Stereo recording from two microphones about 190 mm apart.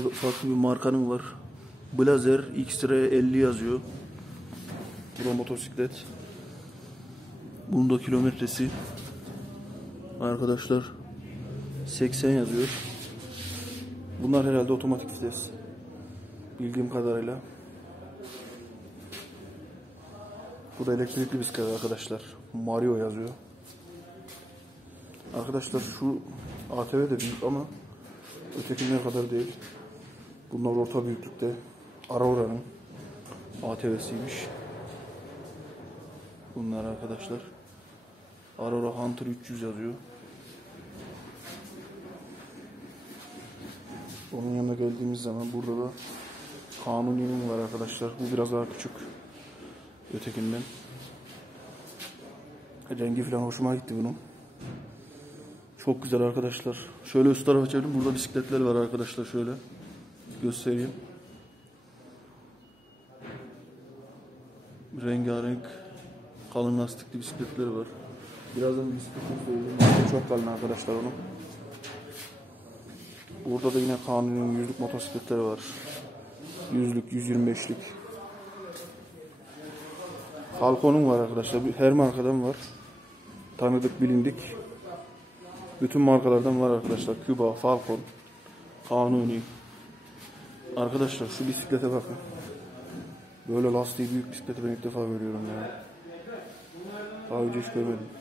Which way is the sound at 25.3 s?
10° right (ahead or behind).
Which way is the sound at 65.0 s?
Centre (ahead or behind).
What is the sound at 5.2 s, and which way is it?
A man's voice, centre (ahead or behind).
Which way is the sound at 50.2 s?
Centre (ahead or behind).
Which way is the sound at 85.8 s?
10° right (ahead or behind).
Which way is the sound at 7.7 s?
Centre (ahead or behind).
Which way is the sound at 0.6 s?
10° right (ahead or behind).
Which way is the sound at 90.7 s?
Centre (ahead or behind).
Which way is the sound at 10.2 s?
20° left (ahead or behind).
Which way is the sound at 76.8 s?
10° right (ahead or behind).